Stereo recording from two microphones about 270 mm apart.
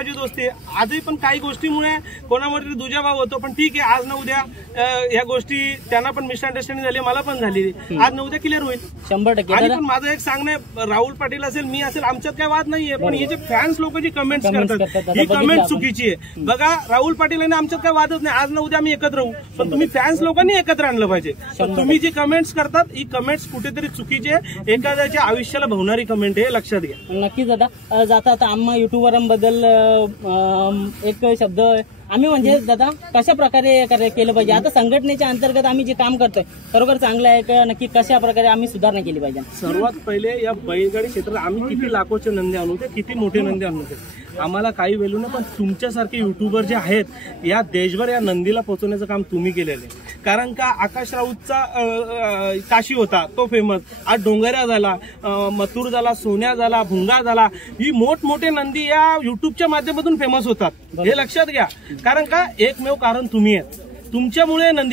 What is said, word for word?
दोस्ती आजही पण काही गोष्टीमुळे कोणामध्ये दुजाभाव होतो, पण ठीक आहे, आज न उद्या ह्या गोष्टी त्यांना पण मिसअंडरस्टँडिंग झाली, मला पण झाली, आज न उद्या क्लिअर होईल शंभर टक्के। आणि पण माझं एक सांगणं, राहुल पाटील असेल, मी असेल, आमच्यात काही वाद नाहीये, पण हे जे फॅन्स लोक जी कमेंट्स करतात ही कमेंट चुकीची आहे। बघा, राहुल पाटील आणि आमच्यात काही वादच नाही, आज न उद्या आम्ही एकत्र राहू, पण तुम्ही फॅन्स लोकांनी एकत्र आणलं पाहिजे। तुम्ही जी कमेंट्स करतात ही कमेंट्स कुठेतरी चुकीची आहे, एखाद्याच्या आयुष्याला भवणारी कमेंट आहे, लक्षात घ्या। नक्कीच दादा, जाता आता आम्हा युट्यूबरांबद्दल एक शब्द आम्ही म्हणजे दादा कशा प्रकारे केलं पाहिजे, आता संघटनेच्या अंतर्गत आम्ही जे काम करतोय खरोखर चांगलं आहे का, नक्की कशा प्रकारे आम्ही सुधारणा केली पाहिजे? सर्वात पहिले या बैलगाडी क्षेत्रात आम्ही किती लाखोचे नंदी आणू ते, किती मोठे नंदी आणू ते, आम्हाला काही वेळू नाही, पण तुमच्यासारखे युट्यूबर जे आहेत या देशभर या नंदीला पोहोचवण्याचं काम तुम्ही केलेलं आहे। कारण का आकाश राऊतचा काशी होता तो फेमस, आज डोंगऱ्या झाला, मथुर झाला, सोन्या झाला, भुंगा झाला, ही मोठमोठे नंदी या युट्यूबच्या माध्यमातून फेमस होतात, हे लक्षात घ्या। कारण का एकमेव कारण तुम्ही आहेत, तुमच्यामुळे नंदी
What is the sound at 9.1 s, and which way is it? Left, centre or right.
Speech, right.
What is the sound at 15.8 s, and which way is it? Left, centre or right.
A man's voice, centre.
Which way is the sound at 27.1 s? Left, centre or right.
Right.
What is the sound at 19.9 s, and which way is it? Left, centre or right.
A man's voice, centre.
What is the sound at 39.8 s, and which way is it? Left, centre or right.
Speech, centre.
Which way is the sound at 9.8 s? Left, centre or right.
Centre.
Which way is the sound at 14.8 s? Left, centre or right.
Right.